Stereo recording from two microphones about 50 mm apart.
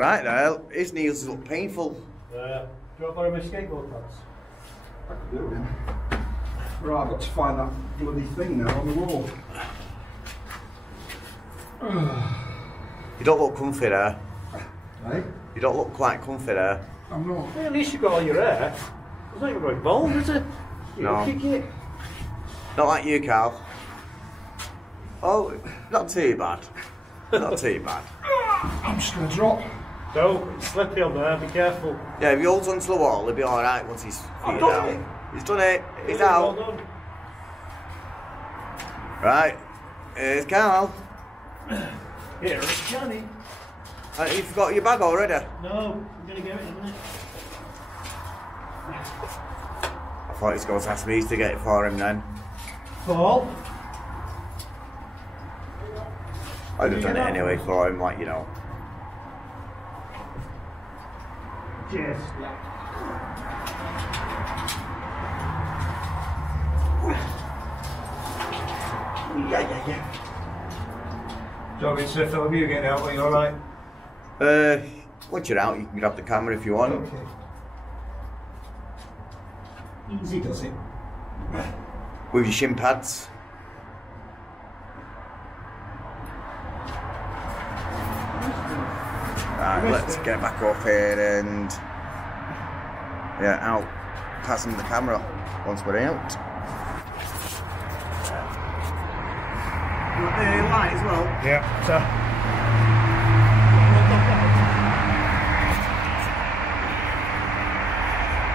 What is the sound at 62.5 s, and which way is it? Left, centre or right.
Music, centre.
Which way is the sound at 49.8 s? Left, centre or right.
Centre.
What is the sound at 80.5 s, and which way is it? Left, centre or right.
Speech, left.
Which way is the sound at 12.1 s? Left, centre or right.
Left.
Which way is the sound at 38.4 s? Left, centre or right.
Centre.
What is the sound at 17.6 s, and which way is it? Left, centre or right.
Speech, centre.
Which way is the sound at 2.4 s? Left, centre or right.
Left.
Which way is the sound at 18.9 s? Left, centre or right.
Centre.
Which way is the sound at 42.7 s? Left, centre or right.
Centre.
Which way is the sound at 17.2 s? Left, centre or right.
Left.